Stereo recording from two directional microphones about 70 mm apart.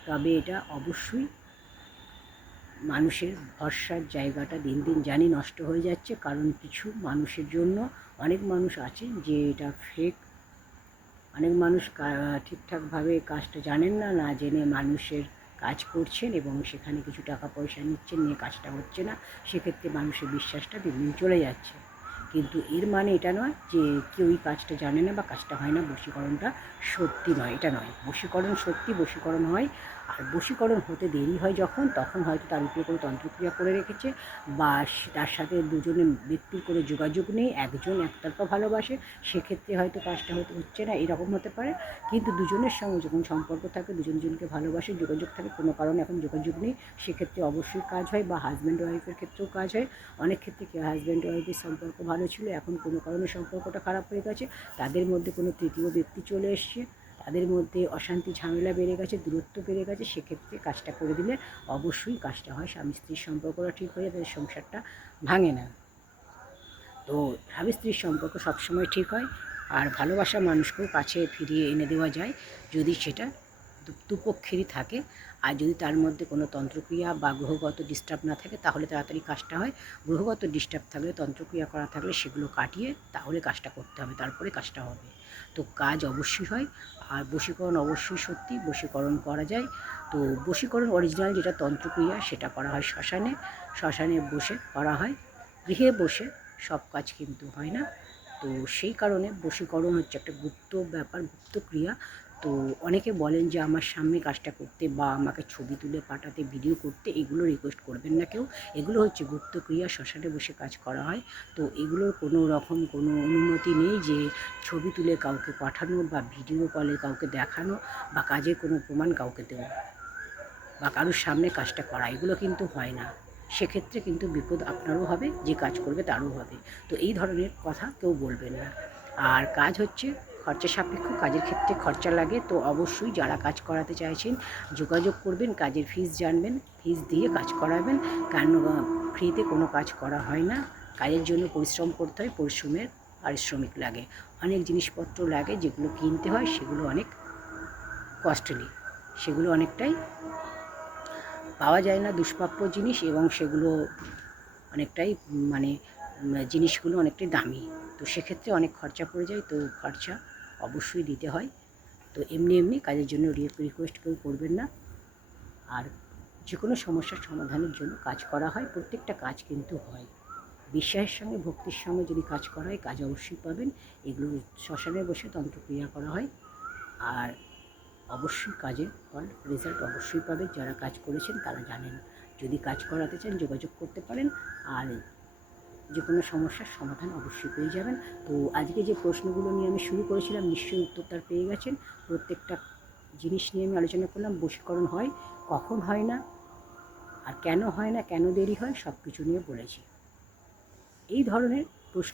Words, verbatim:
তবে এটা অবশ্যই মানুষের ভরসার জায়গাটা দিন দিন জানি নষ্ট হয়ে যাচ্ছে, কারণ কিছু মানুষের জন্য অনেক মানুষ আছে যে এটা ফেক। অনেক মানুষ ঠিকঠাকভাবে কাজটা জানেন না, না জেনে মানুষের কাজ করছেন এবং সেখানে কিছু টাকা পয়সা নিচ্ছেন, নিয়ে কাজটা হচ্ছে না, সেক্ষেত্রে মানুষের বিশ্বাসটা দিন দিন চলে যাচ্ছে। কিন্তু এর মানে এটা নয় যে কেউই কাজটা জানে না বা কাজটা হয় না, বশীকরণটা সত্যি নয়, এটা নয়। বশীকরণ সত্যি বশীকরণ হয়, আর বশীকরণ হতে দেরি হয় যখন, তখন হয়তো তার উপরে কোনো তন্ত্রক্রিয়া করে রেখেছে বা তার সাথে দুজনের ব্যক্তির কোনো যোগাযোগ নেই, একজন একতরফা ভালোবাসে, সেক্ষেত্রে হয়তো কাজটা হতে হচ্ছে না, এরকম হতে পারে। কিন্তু দুজনের সঙ্গে যখন সম্পর্ক থাকে, দুজন দুজনকে ভালোবাসে, যোগাযোগ থাকে, কোনো কারণে এখন যোগাযোগ নেই, সেক্ষেত্রে অবশ্যই কাজ হয়। বা হাজব্যান্ড ওয়াইফের ক্ষেত্রেও কাজ হয়। অনেক ক্ষেত্রে কি হাজব্যান্ড ওয়াইফের সম্পর্ক ভালো ছিল, এখন কোনো কারণে সম্পর্কটা খারাপ হয়ে গেছে, তাদের মধ্যে কোনো তৃতীয় ব্যক্তি চলে এসছে, তাদের মধ্যে অশান্তি ঝামেলা বেড়ে গেছে, দূরত্ব বেড়ে গেছে, সেক্ষেত্রে কাজটা করে দিলে অবশ্যই কাজটা হয়, স্বামী স্ত্রীর সম্পর্কটা ঠিক হয়ে তাদের সংসারটা ভাঙে না। তো স্বামী স্ত্রীর সম্পর্ক সবসময় ঠিক হয়, আর ভালোবাসা মানুষকেও কাছে ফিরিয়ে এনে দেওয়া যায় যদি সেটা দুপক্ষেরই থাকে। আর যদি তার মধ্যে কোনো তন্ত্রক্রিয়া বা গ্রহগত ডিস্টার্ব না থাকে তাহলে তাড়াতাড়ি কাজটা হয়। গ্রহগত ডিস্টার্ব থাকলে, তন্ত্রক্রিয়া করা থাকলে সেগুলো কাটিয়ে তাহলে কাজটা করতে হবে, তারপরে কাজটা হবে। তো কাজ অবশ্যই হয়। আর বশীকরণ অবশ্যই সত্যি, বশীকরণ করা যায়। তো বশীকরণ অরিজিনাল যেটা তন্ত্রক্রিয়া সেটা করা হয় শ্মশানে, শ্মশানে বসে করা হয়, গৃহে বসে সব কাজ কিন্তু হয় না। তো সেই কারণে বশীকরণ হচ্ছে একটা গুপ্ত ব্যাপার, গুপ্ত ক্রিয়া। তো অনেকে বলেন যে আমার সামনে কাজটা করতে বা আমাকে ছবি তুলে পাঠাতে, ভিডিও করতে, এগুলো রিকোয়েস্ট করবেন না কেউ। এগুলো হচ্ছে গুপ্ত ক্রিয়া, শ্মশানে বসে কাজ করা হয়। তো এগুলোর কোনো রকম কোনো অনুমতি নেই যে ছবি তুলে কাউকে পাঠানো বা ভিডিও কলে কাউকে দেখানো বা কাজের কোনো প্রমাণ কাউকে দেওয়া বা কারোর সামনে কাজটা করা, এগুলো কিন্তু হয় না। সেক্ষেত্রে কিন্তু বিপদ আপনারও হবে, যে কাজ করবে তারও হবে। তো এই ধরনের কথা কেউ বলবেন না। আর কাজ হচ্ছে খরচা সাপেক্ষ, কাজের ক্ষেত্রে খরচা লাগে। তো অবশ্যই যারা কাজ করাতে চাইছেন যোগাযোগ করবেন, কাজের ফিস জানবেন, ফিস দিয়ে কাজ করাবেন। কারণ ফ্রিতে কোনো কাজ করা হয় না, কাজের জন্য পরিশ্রম করতে হয়, পরিশ্রমের পারিশ্রমিক লাগে, অনেক জিনিসপত্র লাগে, যেগুলো কিনতে হয় সেগুলো অনেক কস্টলি, সেগুলো অনেকটাই পাওয়া যায় না, দুষ্প্রাপ্য জিনিস, এবং সেগুলো অনেকটাই মানে জিনিসগুলো অনেকটাই দামি। তো সেক্ষেত্রে অনেক খরচা পড়ে যায়, তো খরচা অবশ্যই দিতে হয়। তো এমনি এমনি কাজের জন্য রিকোয়েস্ট কেউ করবেন না। আর যে কোনো সমস্যার সমাধানের জন্য কাজ করা হয়, প্রত্যেকটা কাজ কিন্তু হয়। বিশ্বাসের সঙ্গে ভক্তির সঙ্গে যদি কাজ করা হয় কাজ অবশ্যই পাবেন। এগুলো শ্মশানে বসে তন্ত্রক্রিয়া করা হয়, আর অবশ্যই কাজের ফল রেজাল্ট অবশ্যই পাবেন। যারা কাজ করেছেন তারা জানেন। যদি কাজ করাতে চান যোগাযোগ করতে পারেন, আর যে কোনো সমস্যার সমাধান অবশ্যই পেয়ে যাবেন। তো আজকে যে প্রশ্নগুলো নিয়ে আমি শুরু করেছিলাম নিশ্চয়ই উত্তর তার পেয়ে গেছেন। প্রত্যেকটা জিনিস নিয়ে আমি আলোচনা করলাম। বশীকরণ হয়, কখন হয় না, আর কেন হয় না, কেন দেরি হয়, সব কিছু নিয়ে বলেছি। এই ধরনের প্রশ্ন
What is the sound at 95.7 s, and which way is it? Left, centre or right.
Speech, left.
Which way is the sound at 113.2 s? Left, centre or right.
Left.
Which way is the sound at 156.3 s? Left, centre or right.
Centre.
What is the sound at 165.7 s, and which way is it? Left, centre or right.
Speech, centre.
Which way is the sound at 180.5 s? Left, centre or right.
Left.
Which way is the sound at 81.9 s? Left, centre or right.
Centre.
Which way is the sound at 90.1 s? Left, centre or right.
Left.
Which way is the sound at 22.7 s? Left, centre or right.
Left.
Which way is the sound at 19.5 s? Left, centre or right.
Left.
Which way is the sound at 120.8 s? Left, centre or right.
Left.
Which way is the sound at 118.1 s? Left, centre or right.
Left.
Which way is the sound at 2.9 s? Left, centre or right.
Centre.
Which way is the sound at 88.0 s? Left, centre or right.
Centre.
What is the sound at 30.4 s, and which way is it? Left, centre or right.
Speech, left.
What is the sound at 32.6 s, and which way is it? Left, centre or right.
Speech, centre.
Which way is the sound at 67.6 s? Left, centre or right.
Left.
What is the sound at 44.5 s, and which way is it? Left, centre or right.
Speech, centre.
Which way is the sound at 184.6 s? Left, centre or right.
Left.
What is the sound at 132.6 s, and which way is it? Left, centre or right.
Speech, left.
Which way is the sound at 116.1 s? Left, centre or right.
Centre.